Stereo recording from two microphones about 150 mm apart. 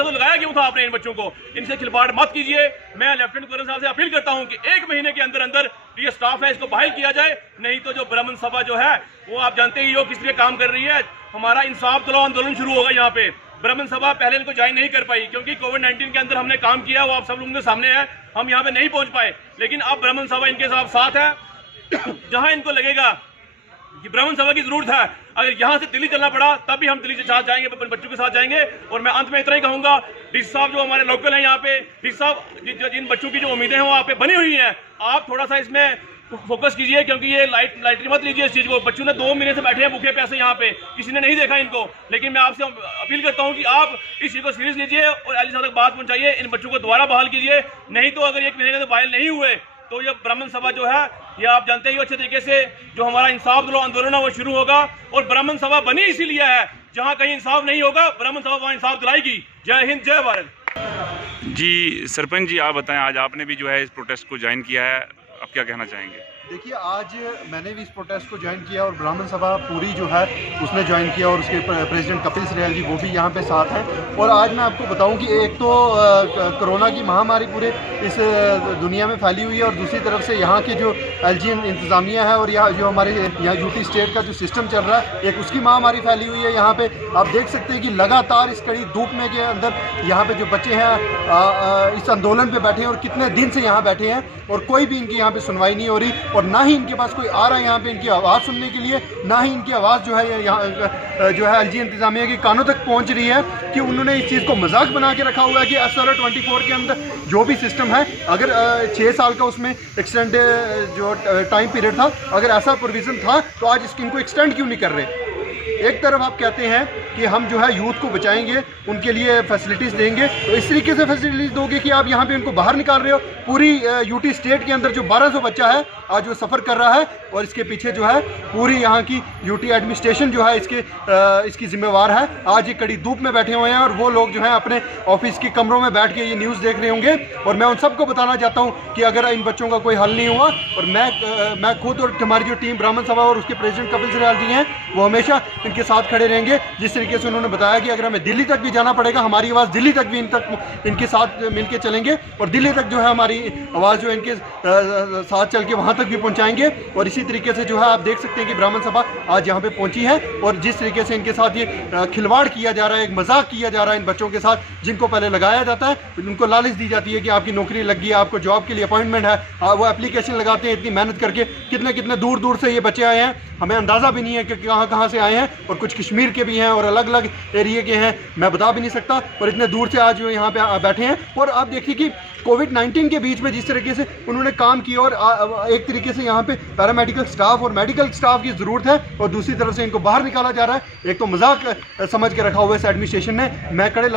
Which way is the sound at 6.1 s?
45° left (ahead or behind).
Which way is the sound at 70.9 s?
30° left (ahead or behind).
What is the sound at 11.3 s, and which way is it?
A man's voice, 40° left (ahead or behind).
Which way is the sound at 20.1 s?
45° left (ahead or behind).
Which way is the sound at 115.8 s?
35° left (ahead or behind).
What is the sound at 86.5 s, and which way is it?
A man's voice, 40° left (ahead or behind).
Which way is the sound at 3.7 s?
45° left (ahead or behind).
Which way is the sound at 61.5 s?
5° left (ahead or behind).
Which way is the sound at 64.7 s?
10° left (ahead or behind).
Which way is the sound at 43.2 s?
45° left (ahead or behind).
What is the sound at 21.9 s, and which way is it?
A man's voice, 40° left (ahead or behind).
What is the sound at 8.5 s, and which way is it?
A man's voice, 40° left (ahead or behind).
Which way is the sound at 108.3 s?
35° left (ahead or behind).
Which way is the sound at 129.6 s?
35° left (ahead or behind).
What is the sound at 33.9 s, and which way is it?
A man's voice, 50° left (ahead or behind).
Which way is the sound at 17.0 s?
50° left (ahead or behind).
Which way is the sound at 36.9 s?
45° left (ahead or behind).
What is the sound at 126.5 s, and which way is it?
A man's voice, 35° left (ahead or behind).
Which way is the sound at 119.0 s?
30° left (ahead or behind).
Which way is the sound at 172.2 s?
25° left (ahead or behind).